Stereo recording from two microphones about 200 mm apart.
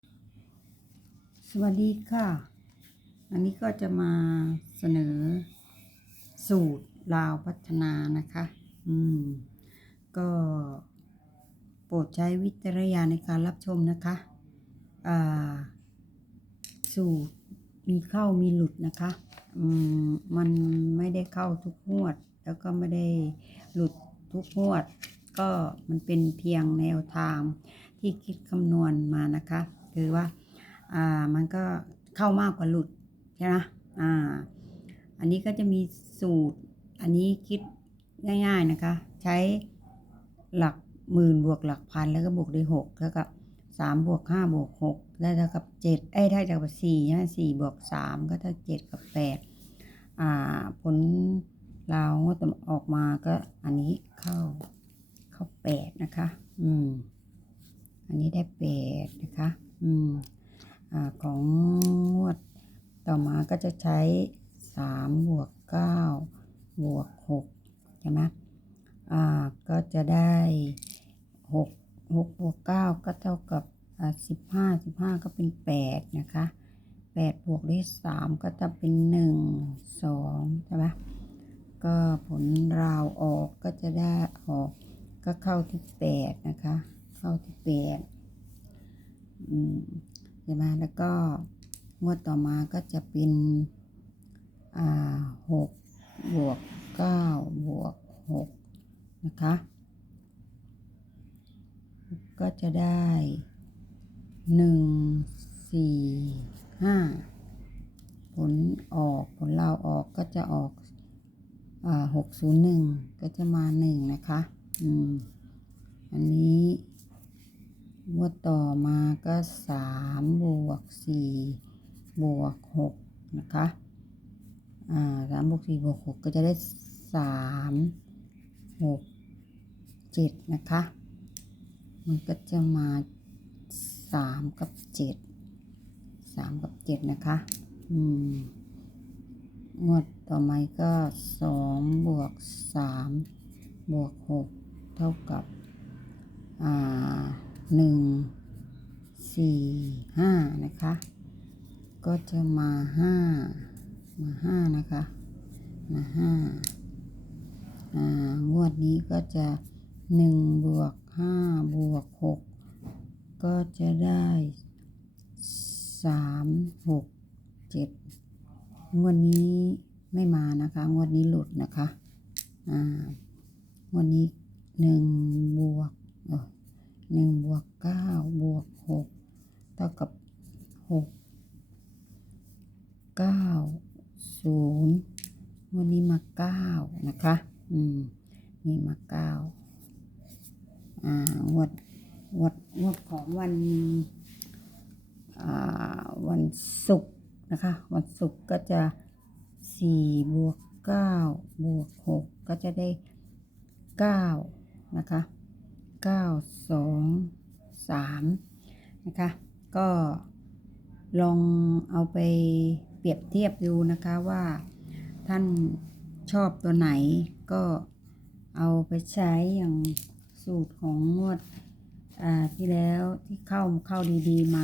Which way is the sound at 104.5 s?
20° left (ahead or behind).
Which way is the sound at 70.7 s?
20° left (ahead or behind).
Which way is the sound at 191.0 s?
10° left (ahead or behind).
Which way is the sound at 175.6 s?
15° left (ahead or behind).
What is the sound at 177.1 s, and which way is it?
Speech, 15° left (ahead or behind).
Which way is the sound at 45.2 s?
Centre (ahead or behind).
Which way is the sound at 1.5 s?
15° left (ahead or behind).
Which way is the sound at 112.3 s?
15° left (ahead or behind).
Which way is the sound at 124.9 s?
30° left (ahead or behind).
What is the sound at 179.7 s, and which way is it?
Speech, 15° left (ahead or behind).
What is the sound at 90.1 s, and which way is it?
Speech, 15° left (ahead or behind).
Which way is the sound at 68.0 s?
10° left (ahead or behind).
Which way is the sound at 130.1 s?
15° left (ahead or behind).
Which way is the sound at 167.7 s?
15° left (ahead or behind).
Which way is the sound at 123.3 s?
25° left (ahead or behind).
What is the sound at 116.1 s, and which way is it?
Speech, 15° left (ahead or behind).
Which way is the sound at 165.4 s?
15° left (ahead or behind).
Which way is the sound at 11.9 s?
Centre (ahead or behind).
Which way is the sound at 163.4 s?
25° left (ahead or behind).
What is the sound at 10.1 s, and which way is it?
Speech, centre (ahead or behind).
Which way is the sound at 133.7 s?
20° left (ahead or behind).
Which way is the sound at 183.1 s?
5° left (ahead or behind).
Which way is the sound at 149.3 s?
15° left (ahead or behind).